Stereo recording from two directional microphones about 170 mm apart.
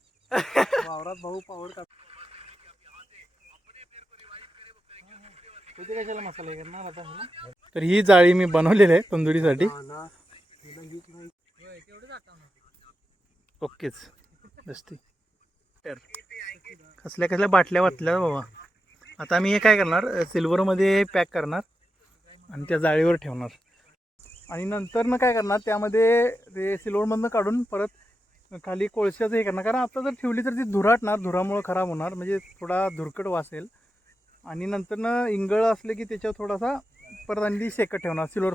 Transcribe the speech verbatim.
वावरात भाऊ पावड काढ. कशाला मसाला करणार आता. तर ही जाळी मी बनवलेली आहे तंदुरीसाठी. ओकेच दस्ती कसल्या कसल्या बाटल्या वाटल्या बाबा. आता मी हे काय करणार सिल्वरमध्ये पॅक करणार आणि त्या जाळीवर ठेवणार आणि नंतर ना काय करणार त्यामध्ये ते सिल्वरमधनं काढून परत खाली कोळशाचं हे करणार. कारण आता जर ठेवली तर ती धुराटणार, धुरामुळे खराब होणार, म्हणजे थोडा धुरकट वासेल. आणि नंतर ना इंगळ असले की त्याच्यावर थोडासा परत आणि शेकट ठेवणार सिल्वर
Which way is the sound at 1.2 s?
25° left (ahead or behind).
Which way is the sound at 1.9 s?
35° right (ahead or behind).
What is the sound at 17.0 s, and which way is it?
Speech, 10° left (ahead or behind).